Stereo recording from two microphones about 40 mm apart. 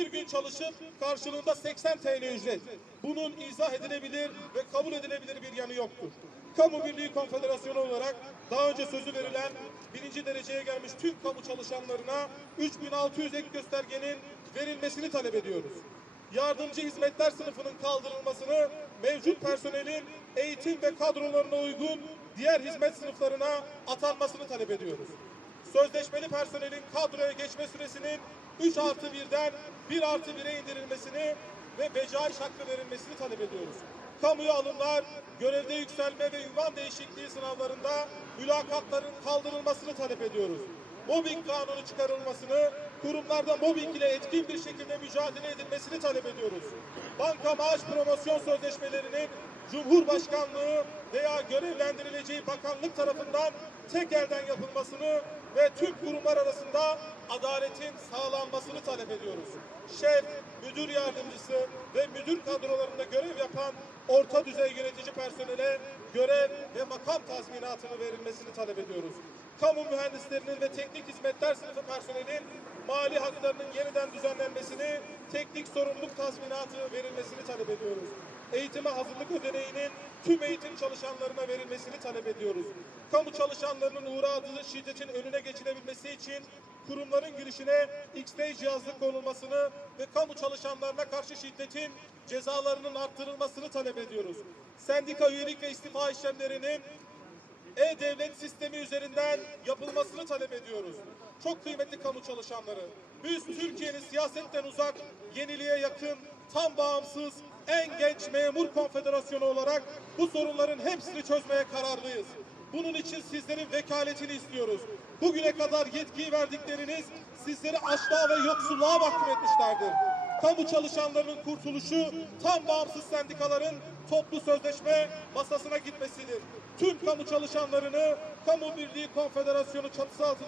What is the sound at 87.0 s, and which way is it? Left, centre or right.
A man's voice, centre.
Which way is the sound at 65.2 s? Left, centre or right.
Centre.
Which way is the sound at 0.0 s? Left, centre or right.
Centre.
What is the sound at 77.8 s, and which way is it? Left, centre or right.
Speech, left.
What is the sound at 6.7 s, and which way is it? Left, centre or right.
A man's voice, left.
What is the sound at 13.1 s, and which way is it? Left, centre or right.
A man's voice, centre.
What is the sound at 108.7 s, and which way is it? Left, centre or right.
A man's voice, centre.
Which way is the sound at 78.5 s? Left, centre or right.
Centre.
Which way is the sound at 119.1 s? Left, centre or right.
Centre.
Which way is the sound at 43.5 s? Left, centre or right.
Centre.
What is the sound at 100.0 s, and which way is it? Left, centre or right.
A man's voice, centre.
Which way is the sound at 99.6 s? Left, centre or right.
Centre.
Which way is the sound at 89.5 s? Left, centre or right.
Centre.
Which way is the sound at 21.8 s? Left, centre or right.
Centre.